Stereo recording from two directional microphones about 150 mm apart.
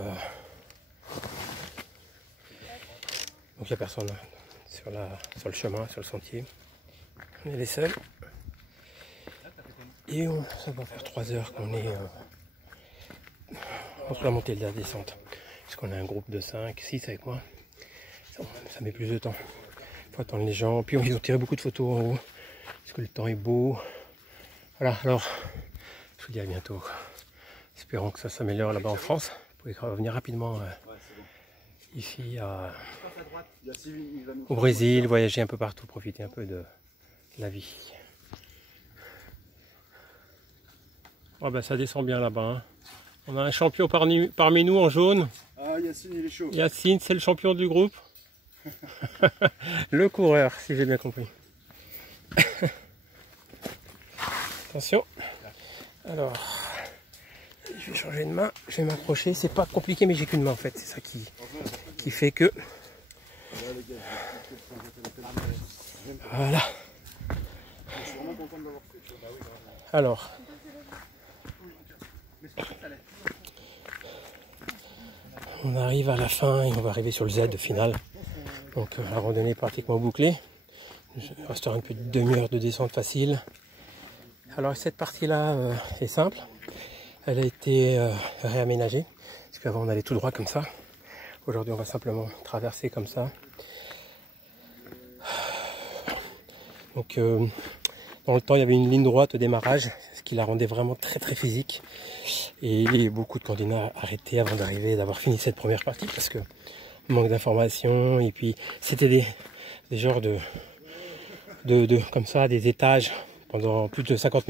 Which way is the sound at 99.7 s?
25° right (ahead or behind).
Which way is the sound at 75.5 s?
40° right (ahead or behind).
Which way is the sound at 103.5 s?
40° right (ahead or behind).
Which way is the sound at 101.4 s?
25° right (ahead or behind).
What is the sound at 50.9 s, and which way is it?
Speech, 40° right (ahead or behind).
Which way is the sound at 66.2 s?
15° left (ahead or behind).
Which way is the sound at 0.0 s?
10° right (ahead or behind).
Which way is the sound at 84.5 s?
10° right (ahead or behind).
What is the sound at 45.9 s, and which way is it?
Speech, 55° right (ahead or behind).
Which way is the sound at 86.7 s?
40° right (ahead or behind).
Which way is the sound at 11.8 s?
20° left (ahead or behind).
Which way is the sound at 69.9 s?
25° right (ahead or behind).